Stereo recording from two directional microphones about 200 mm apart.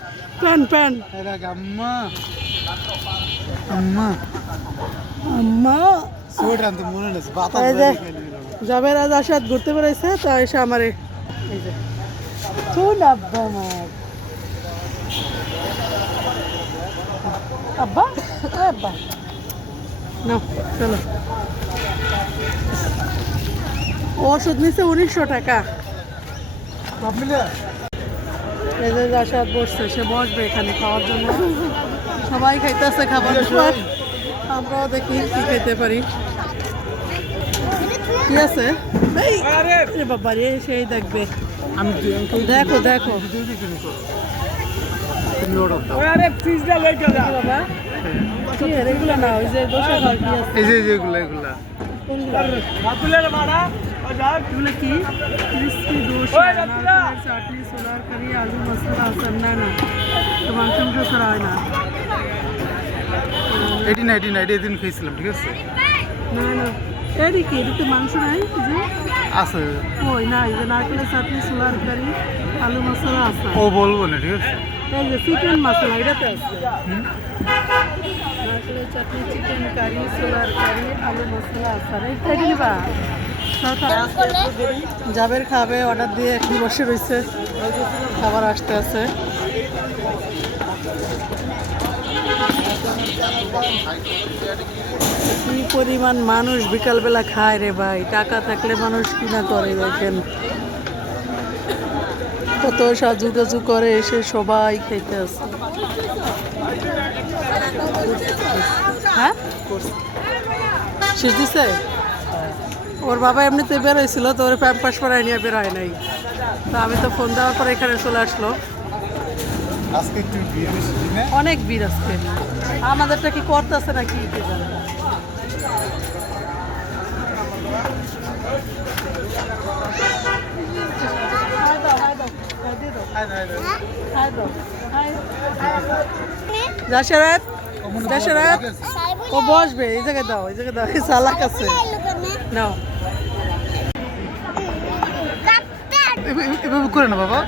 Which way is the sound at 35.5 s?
55° right (ahead or behind).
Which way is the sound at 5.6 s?
30° right (ahead or behind).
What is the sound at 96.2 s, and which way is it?
Speech, 20° right (ahead or behind).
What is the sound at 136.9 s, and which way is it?
Speech, 10° right (ahead or behind).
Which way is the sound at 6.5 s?
45° right (ahead or behind).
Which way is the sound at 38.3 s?
20° right (ahead or behind).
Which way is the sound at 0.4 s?
35° right (ahead or behind).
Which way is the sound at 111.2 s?
25° right (ahead or behind).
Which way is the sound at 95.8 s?
30° right (ahead or behind).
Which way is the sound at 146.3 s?
20° right (ahead or behind).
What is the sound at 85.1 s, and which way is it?
Speech, 15° right (ahead or behind).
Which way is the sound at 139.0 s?
25° left (ahead or behind).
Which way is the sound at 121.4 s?
5° right (ahead or behind).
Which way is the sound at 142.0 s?
10° right (ahead or behind).